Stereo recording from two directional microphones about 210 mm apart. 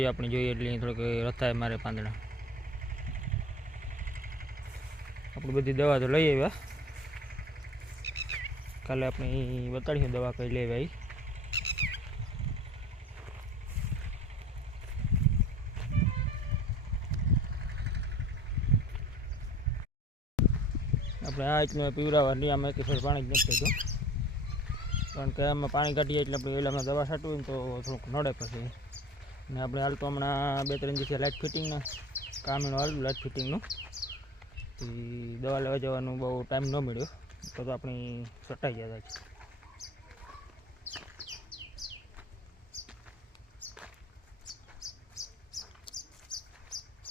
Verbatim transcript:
આપણે જોઈએ એટલે થોડોક રથાય મારે પાંદડા. આપણે બધી દવા તો લઈ આવ્યા, કાલે આપણે બતાડીશું દવા કઈ લઈ ભાઈ. આપણે આ રીતનું પીવડાવવા નહીં, આમાં એક થોડું પાણી જ નથી થતું, કારણ કે આમાં પાણી કાઢીએ એટલે આપણે વેલામાં દવા છાંટવું ને તો થોડુંક નડે પછી. ને આપણે હાલ તો હમણાં બે ત્રણ દિવસે લાઇટ ફિટિંગના કામનું હાલ લાઇટ ફિટિંગનું દવા લેવા જવાનું બહુ ટાઈમ ન મળ્યો, તો તો આપણી છટાઈ ગયા છે.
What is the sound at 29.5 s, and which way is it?
Speech, 20° left (ahead or behind).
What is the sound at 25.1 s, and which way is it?
Speech, 15° left (ahead or behind).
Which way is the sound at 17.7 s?
50° right (ahead or behind).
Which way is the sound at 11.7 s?
55° left (ahead or behind).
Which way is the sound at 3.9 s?
40° right (ahead or behind).